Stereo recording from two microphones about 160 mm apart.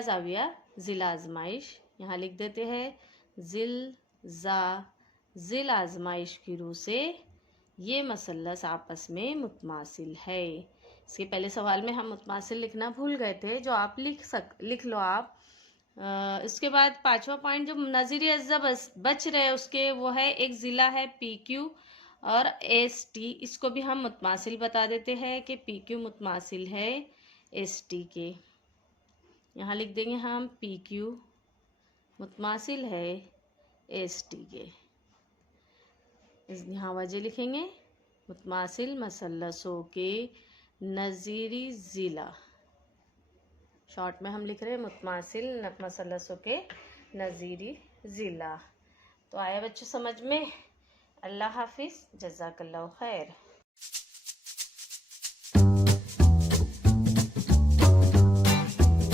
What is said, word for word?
जाविया जिल आजमाइश। यहाँ लिख देते हैं जिल जा जिल आजमाइश की रूह से ये मसल्लस आपस में मुतमासिल है। इसके पहले सवाल में हम मुतमासिल लिखना भूल गए थे, जो आप लिख सक लिख लो आप। आ, इसके बाद पांचवा पॉइंट जो नज़ीरी अज्जा बस बच रहे उसके वो है एक ज़िला है पी क्यू और एस टी। इसको भी हम मुतमासिल बता देते हैं कि पी क्यू मुतमासिल है एस टी के। यहाँ लिख देंगे हम पी क्यू मुतमासिल है एस टी के। यहाँ वजह लिखेंगे मुतमासिल मसल्लसों के नज़ीरी ज़िला। शॉर्ट में हम लिख रहे हैं मुतमासिल मसल्लसों के नज़ीरी ज़िला। तो आया बच्चों समझ में? अल्लाह हाफिज़, जज़ाकल्लाहु खैर।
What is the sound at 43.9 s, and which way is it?
A woman's voice, 25° left (ahead or behind).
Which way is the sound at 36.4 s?
25° left (ahead or behind).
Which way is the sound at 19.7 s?
30° left (ahead or behind).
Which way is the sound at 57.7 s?
Centre (ahead or behind).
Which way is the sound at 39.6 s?
30° left (ahead or behind).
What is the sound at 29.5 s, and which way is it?
A woman's voice, 30° left (ahead or behind).